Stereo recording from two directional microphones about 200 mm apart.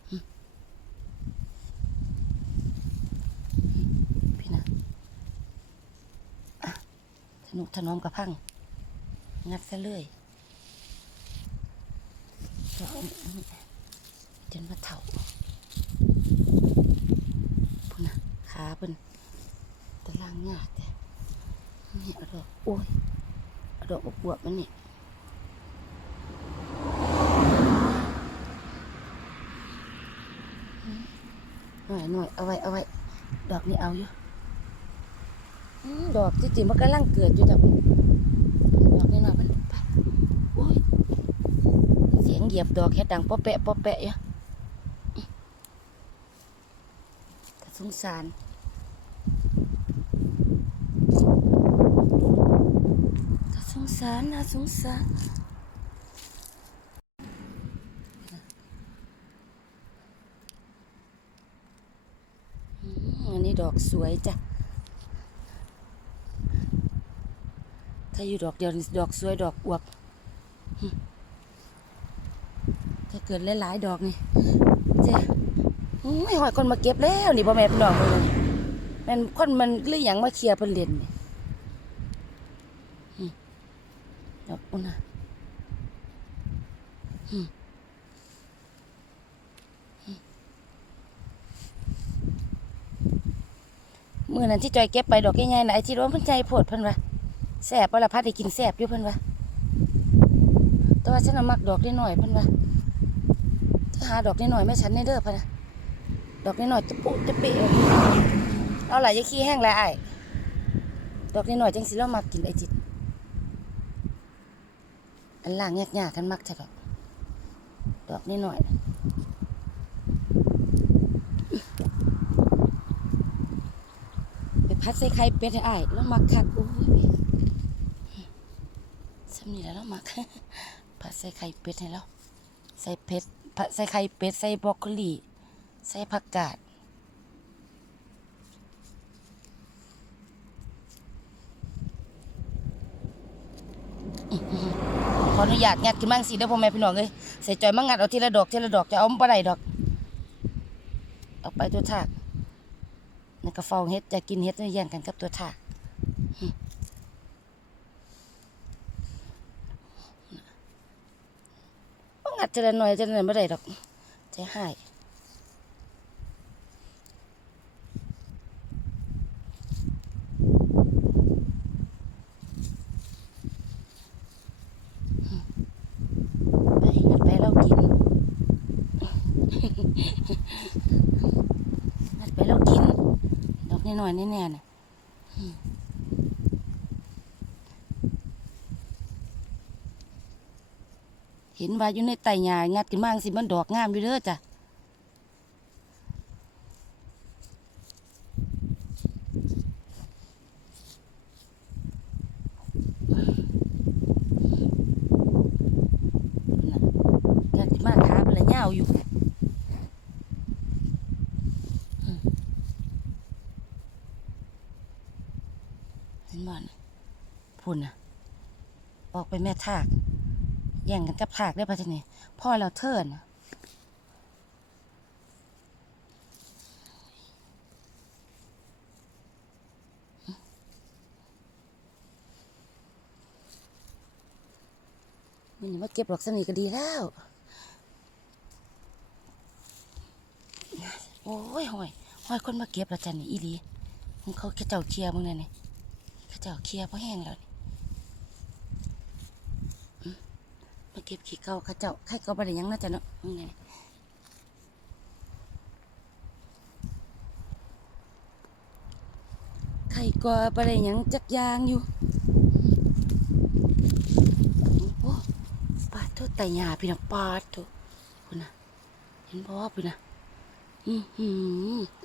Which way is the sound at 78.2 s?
35° left (ahead or behind).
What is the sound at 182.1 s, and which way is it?
Speech, 10° left (ahead or behind).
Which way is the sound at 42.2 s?
5° right (ahead or behind).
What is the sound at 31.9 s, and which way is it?
Speech, 10° left (ahead or behind).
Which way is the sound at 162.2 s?
5° left (ahead or behind).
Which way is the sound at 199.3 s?
Centre (ahead or behind).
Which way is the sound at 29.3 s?
5° right (ahead or behind).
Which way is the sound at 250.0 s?
Centre (ahead or behind).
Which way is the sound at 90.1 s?
Centre (ahead or behind).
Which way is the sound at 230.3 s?
5° left (ahead or behind).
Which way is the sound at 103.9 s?
20° left (ahead or behind).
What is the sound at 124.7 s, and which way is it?
Speech, 35° left (ahead or behind).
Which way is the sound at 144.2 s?
Centre (ahead or behind).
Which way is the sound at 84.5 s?
10° left (ahead or behind).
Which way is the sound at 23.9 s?
10° left (ahead or behind).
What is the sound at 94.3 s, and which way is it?
Speech, 5° left (ahead or behind).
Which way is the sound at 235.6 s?
15° left (ahead or behind).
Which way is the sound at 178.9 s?
15° left (ahead or behind).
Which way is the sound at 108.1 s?
40° left (ahead or behind).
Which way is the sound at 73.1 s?
20° left (ahead or behind).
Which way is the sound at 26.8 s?
20° left (ahead or behind).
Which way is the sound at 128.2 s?
Centre (ahead or behind).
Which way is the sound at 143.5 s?
10° right (ahead or behind).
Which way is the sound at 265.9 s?
10° left (ahead or behind).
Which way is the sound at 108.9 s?
10° left (ahead or behind).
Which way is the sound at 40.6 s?
25° left (ahead or behind).